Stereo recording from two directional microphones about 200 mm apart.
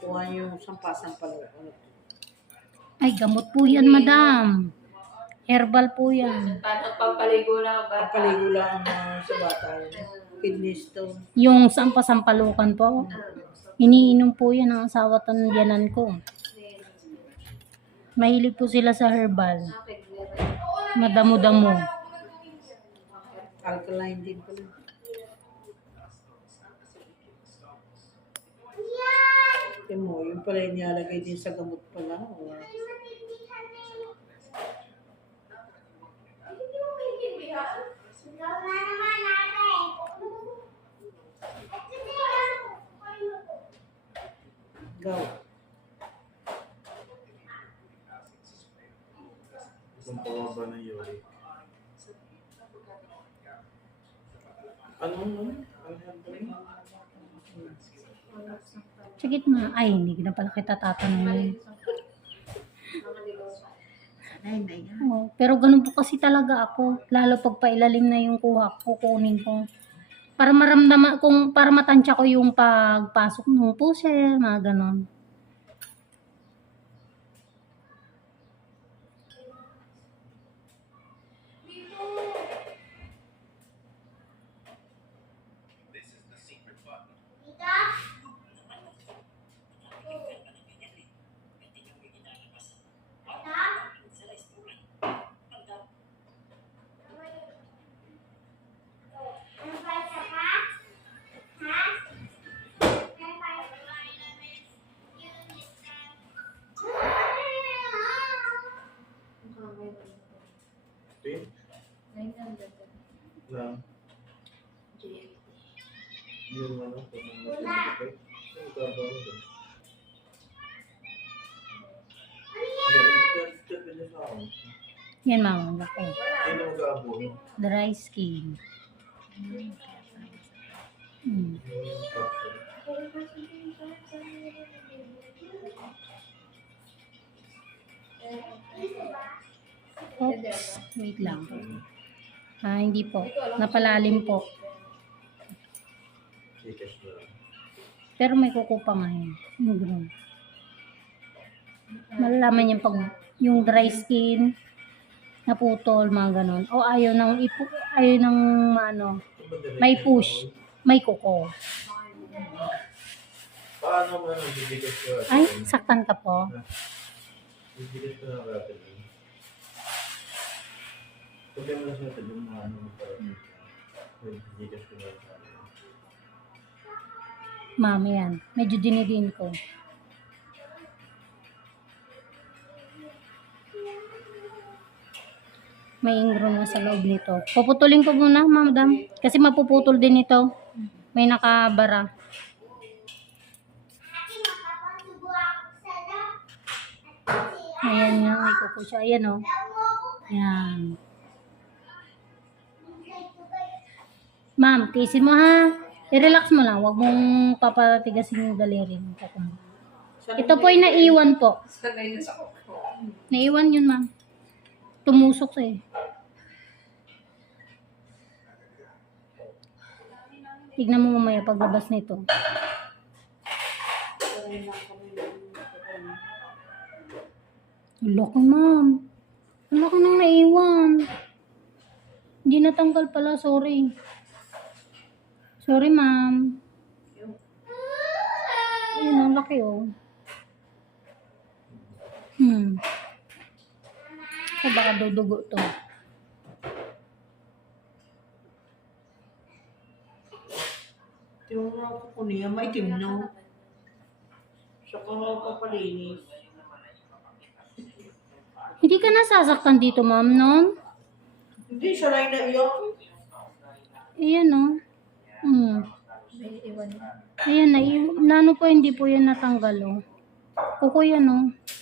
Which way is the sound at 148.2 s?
55° right (ahead or behind).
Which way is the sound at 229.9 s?
55° right (ahead or behind).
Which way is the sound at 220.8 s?
55° right (ahead or behind).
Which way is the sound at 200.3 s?
60° right (ahead or behind).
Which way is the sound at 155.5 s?
60° right (ahead or behind).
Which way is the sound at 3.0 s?
60° right (ahead or behind).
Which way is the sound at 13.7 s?
60° right (ahead or behind).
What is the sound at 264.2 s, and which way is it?
A woman's voice, 60° right (ahead or behind).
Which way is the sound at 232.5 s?
55° right (ahead or behind).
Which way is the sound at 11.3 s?
60° right (ahead or behind).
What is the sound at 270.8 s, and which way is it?
A woman's voice, 60° right (ahead or behind).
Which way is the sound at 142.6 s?
55° right (ahead or behind).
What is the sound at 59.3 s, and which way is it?
A woman's voice, 60° right (ahead or behind).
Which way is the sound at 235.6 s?
50° right (ahead or behind).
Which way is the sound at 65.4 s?
60° right (ahead or behind).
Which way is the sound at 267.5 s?
60° right (ahead or behind).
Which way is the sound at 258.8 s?
55° right (ahead or behind).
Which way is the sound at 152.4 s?
60° right (ahead or behind).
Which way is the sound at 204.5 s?
60° right (ahead or behind).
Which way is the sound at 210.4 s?
55° right (ahead or behind).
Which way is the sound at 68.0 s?
60° right (ahead or behind).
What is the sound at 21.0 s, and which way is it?
A woman's voice, 65° right (ahead or behind).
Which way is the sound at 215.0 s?
60° right (ahead or behind).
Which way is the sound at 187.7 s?
60° right (ahead or behind).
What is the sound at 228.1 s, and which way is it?
A woman's voice, 50° right (ahead or behind).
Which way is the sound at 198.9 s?
60° right (ahead or behind).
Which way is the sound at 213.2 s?
60° right (ahead or behind).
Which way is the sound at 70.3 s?
65° right (ahead or behind).